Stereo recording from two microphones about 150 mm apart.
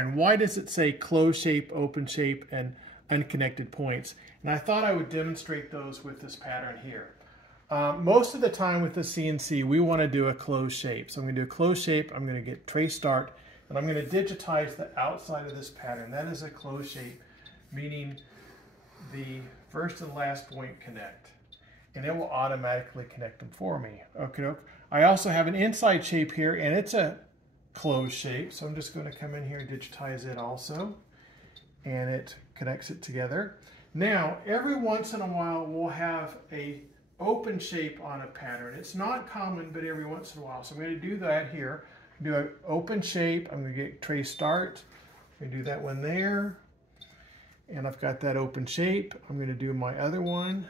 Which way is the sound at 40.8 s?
15° right (ahead or behind).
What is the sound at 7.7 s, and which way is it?
Speech, 25° right (ahead or behind).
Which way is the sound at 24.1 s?
55° right (ahead or behind).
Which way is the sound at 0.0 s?
60° right (ahead or behind).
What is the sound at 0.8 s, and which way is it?
Speech, 40° right (ahead or behind).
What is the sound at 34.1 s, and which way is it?
Speech, 35° right (ahead or behind).